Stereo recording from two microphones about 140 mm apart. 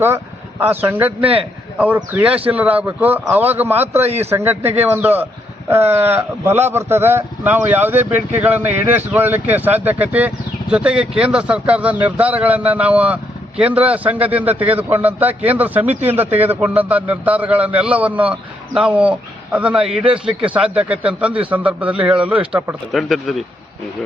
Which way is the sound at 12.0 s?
10° right (ahead or behind).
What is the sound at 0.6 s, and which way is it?
A man's voice, 15° right (ahead or behind).